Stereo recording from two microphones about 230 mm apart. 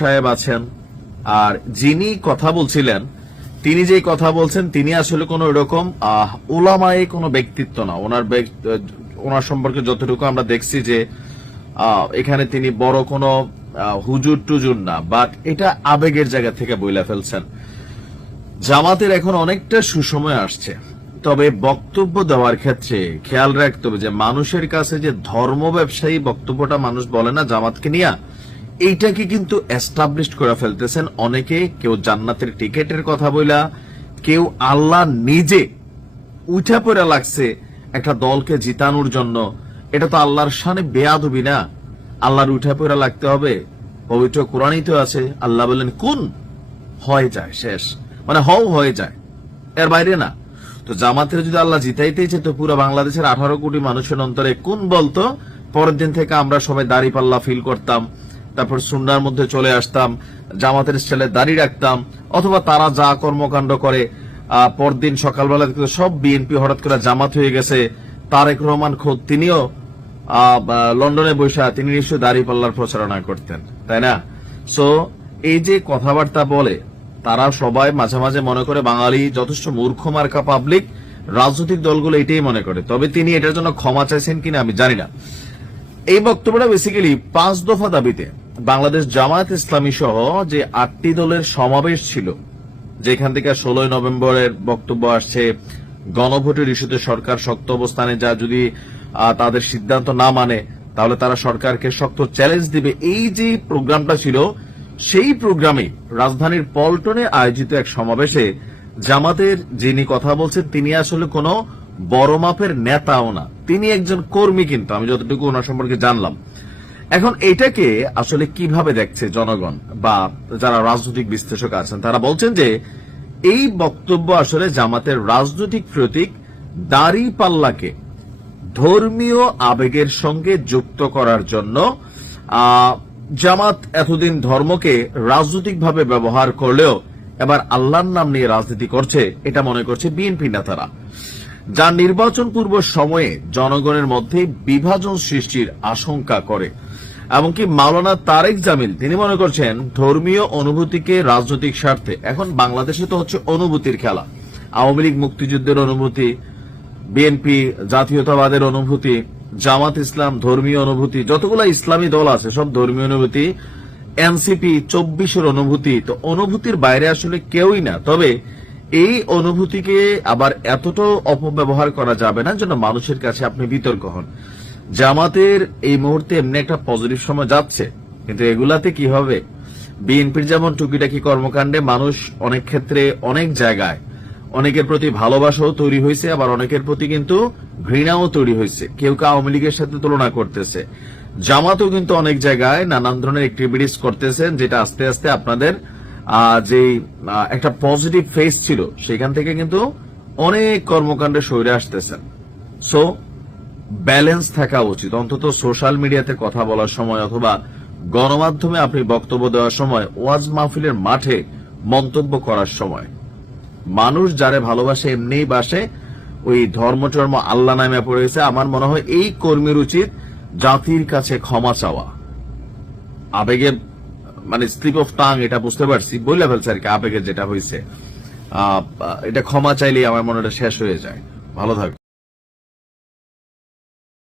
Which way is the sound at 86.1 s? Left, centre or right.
Centre.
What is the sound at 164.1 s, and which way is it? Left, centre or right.
A man's voice, centre.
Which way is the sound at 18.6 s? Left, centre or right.
Centre.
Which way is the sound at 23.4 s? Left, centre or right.
Centre.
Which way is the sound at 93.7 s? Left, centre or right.
Centre.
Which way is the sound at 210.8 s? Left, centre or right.
Centre.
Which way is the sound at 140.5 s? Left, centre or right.
Centre.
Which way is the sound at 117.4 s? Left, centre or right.
Centre.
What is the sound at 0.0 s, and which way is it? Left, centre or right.
Speech, centre.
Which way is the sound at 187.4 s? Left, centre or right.
Centre.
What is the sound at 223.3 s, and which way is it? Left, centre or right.
Speech, centre.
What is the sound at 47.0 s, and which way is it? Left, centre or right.
A man's voice, centre.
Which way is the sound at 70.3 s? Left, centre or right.
Centre.